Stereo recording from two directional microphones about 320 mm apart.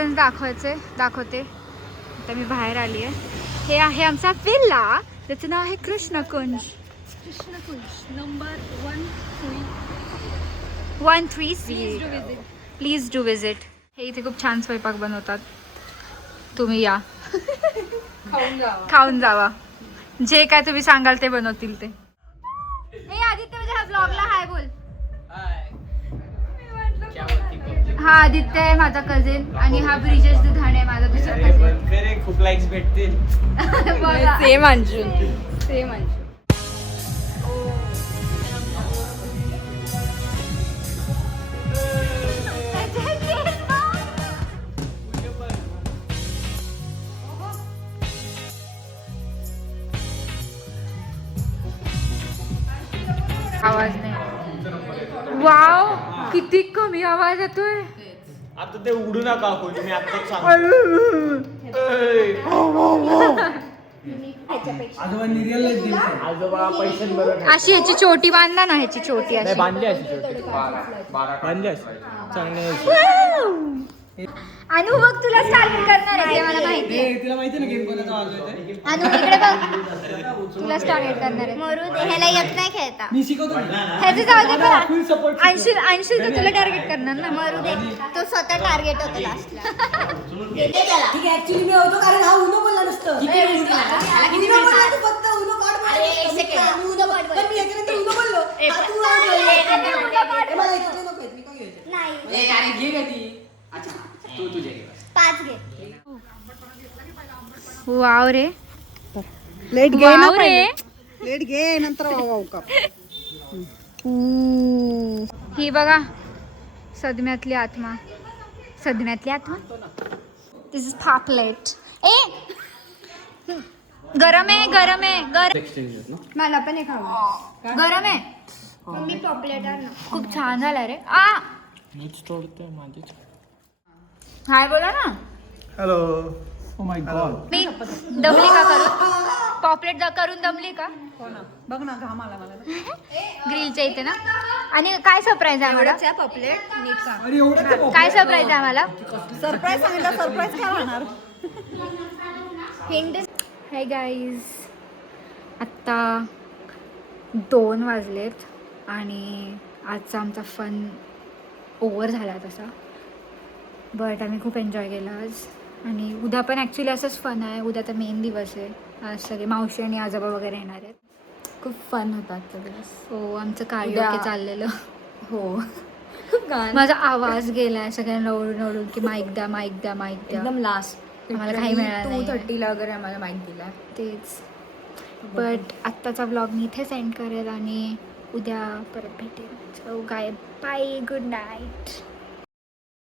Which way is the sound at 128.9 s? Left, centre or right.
Right.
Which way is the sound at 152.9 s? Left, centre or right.
Centre.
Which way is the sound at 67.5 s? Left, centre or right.
Centre.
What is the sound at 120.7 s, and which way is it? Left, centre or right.
A woman's voice, right.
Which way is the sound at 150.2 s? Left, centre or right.
Centre.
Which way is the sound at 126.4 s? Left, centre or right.
Left.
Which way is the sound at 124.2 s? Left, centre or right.
Centre.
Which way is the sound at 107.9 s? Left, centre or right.
Centre.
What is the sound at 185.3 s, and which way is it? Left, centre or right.
Speech, centre.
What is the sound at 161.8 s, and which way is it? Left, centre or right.
A woman's voice, centre.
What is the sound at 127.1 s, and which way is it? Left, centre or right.
A woman's voice, centre.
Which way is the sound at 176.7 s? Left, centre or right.
Centre.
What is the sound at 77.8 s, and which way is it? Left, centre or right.
A man's voice, right.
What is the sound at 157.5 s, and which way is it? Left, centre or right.
A woman's voice, centre.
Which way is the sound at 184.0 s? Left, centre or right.
Centre.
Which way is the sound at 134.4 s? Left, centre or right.
Centre.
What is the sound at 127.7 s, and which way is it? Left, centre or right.
A woman's voice, centre.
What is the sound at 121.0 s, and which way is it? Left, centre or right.
A woman's voice, centre.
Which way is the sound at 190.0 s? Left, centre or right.
Centre.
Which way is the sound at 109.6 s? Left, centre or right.
Centre.